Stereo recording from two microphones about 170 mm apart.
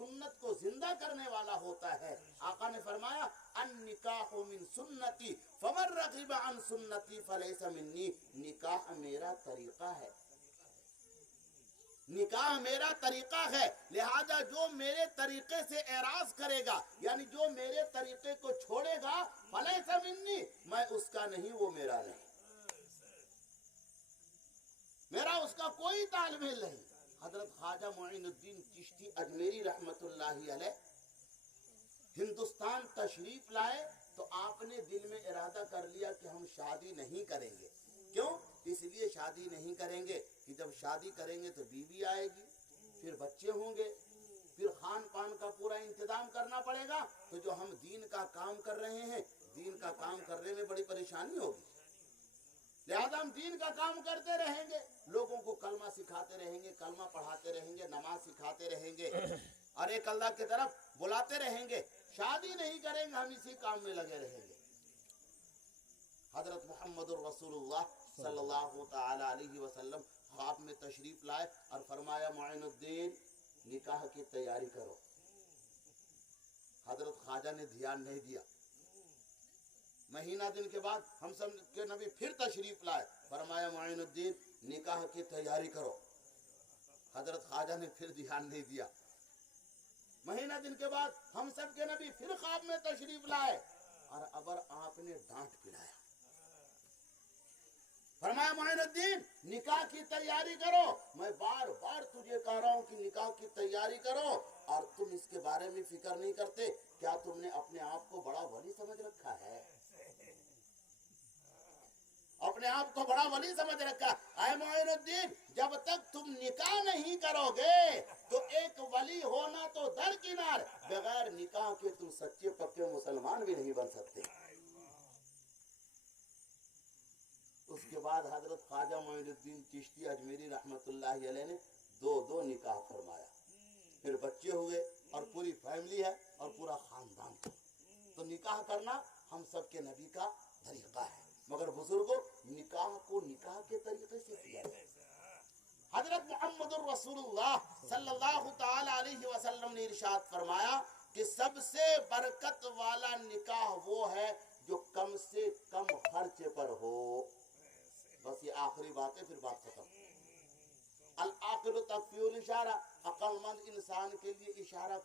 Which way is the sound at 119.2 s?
35° right (ahead or behind).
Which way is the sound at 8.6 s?
30° right (ahead or behind).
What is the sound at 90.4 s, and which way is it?
A man's voice, 20° right (ahead or behind).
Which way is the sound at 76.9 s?
30° right (ahead or behind).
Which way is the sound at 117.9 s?
5° right (ahead or behind).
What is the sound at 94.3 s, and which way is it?
Cricket, 25° right (ahead or behind).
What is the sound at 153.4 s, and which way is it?
Speech, centre (ahead or behind).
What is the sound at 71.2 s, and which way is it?
Speech, 25° right (ahead or behind).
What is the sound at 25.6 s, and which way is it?
Speech, 30° right (ahead or behind).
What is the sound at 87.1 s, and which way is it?
A man's voice, centre (ahead or behind).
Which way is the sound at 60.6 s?
25° right (ahead or behind).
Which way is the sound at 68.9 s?
Centre (ahead or behind).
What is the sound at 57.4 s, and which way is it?
A man's voice, 25° right (ahead or behind).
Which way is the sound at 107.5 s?
30° right (ahead or behind).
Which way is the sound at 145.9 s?
30° right (ahead or behind).